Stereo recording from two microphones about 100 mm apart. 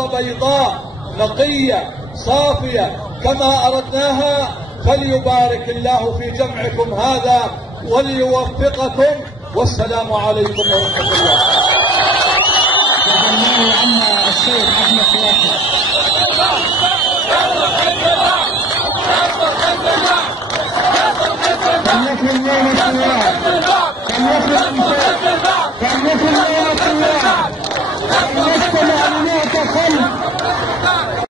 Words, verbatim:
بيضاء نقية صافية كما أردناها. فليبارك الله في جمعكم هذا وليوفقكم، والسلام عليكم ورحمة الله. الله عنا الشيخ أحمد صلاح. كان مثل الليلة الصلاة كان مثل الليلة الصلاة كان مثل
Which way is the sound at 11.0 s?
50° left (ahead or behind).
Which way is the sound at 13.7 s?
Centre (ahead or behind).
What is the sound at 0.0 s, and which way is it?
A man's voice, centre (ahead or behind).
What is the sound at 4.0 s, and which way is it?
A man's voice, centre (ahead or behind).